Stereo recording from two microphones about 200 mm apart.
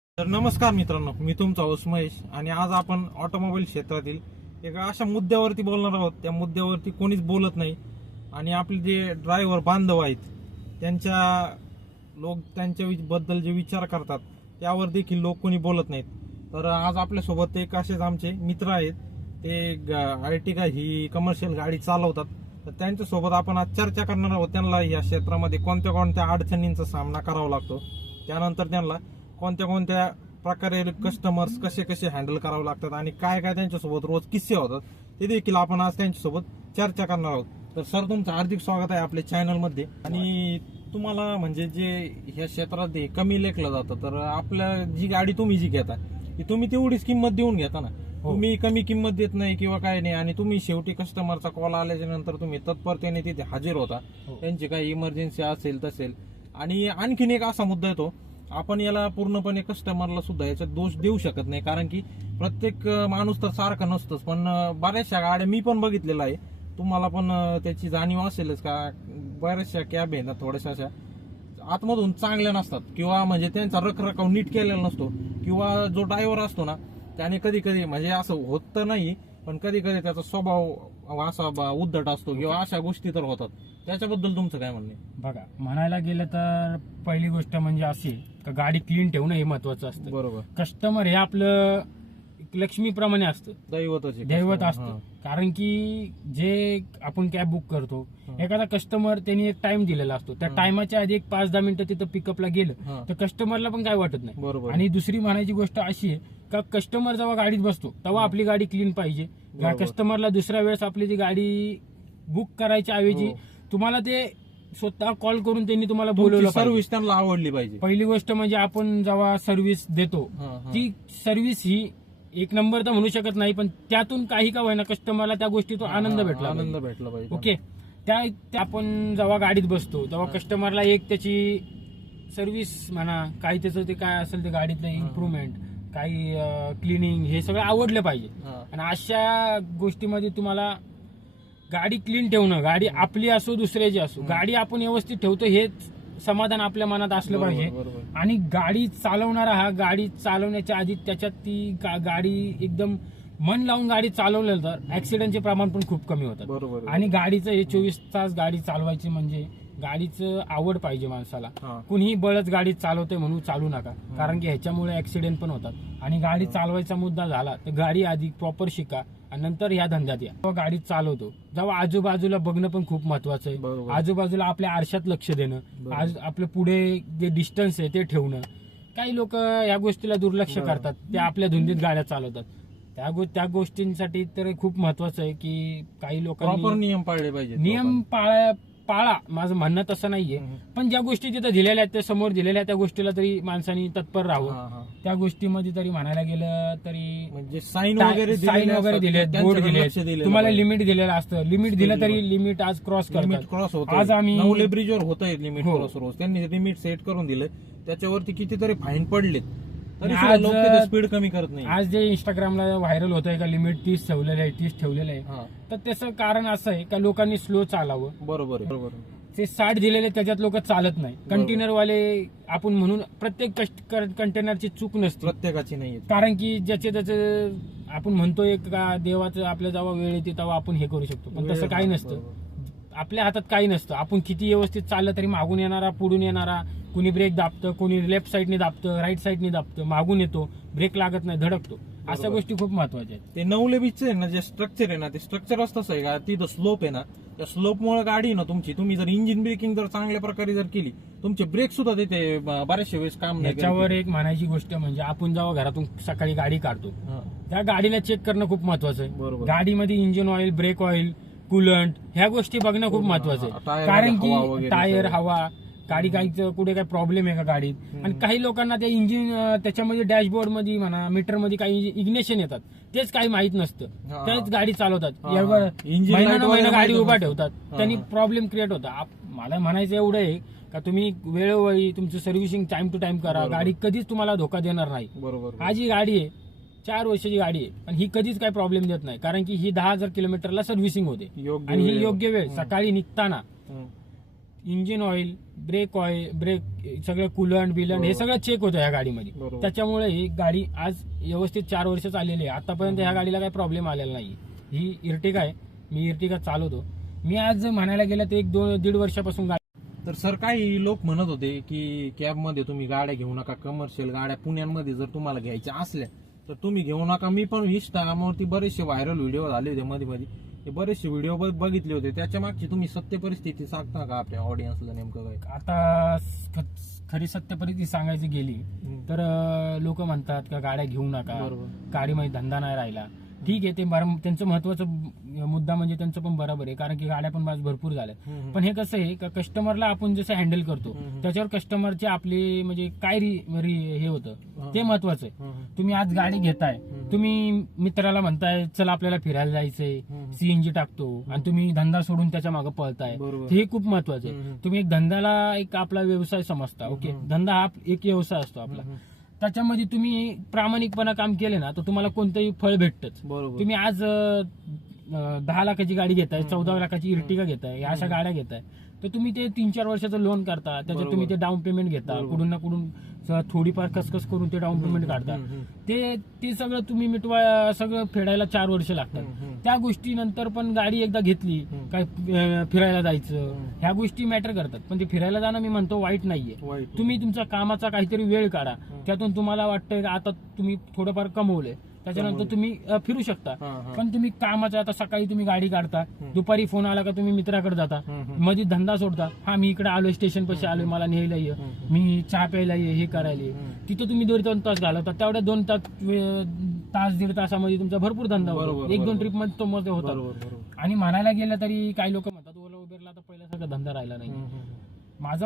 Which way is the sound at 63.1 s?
10° right (ahead or behind).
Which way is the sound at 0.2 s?
15° right (ahead or behind).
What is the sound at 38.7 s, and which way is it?
Speech, 10° right (ahead or behind).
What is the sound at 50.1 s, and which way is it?
Speech, 15° right (ahead or behind).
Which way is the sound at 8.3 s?
15° right (ahead or behind).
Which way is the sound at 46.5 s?
15° right (ahead or behind).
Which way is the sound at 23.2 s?
15° right (ahead or behind).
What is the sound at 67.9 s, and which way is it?
Speech, 15° right (ahead or behind).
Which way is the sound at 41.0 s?
10° right (ahead or behind).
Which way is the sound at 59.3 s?
15° right (ahead or behind).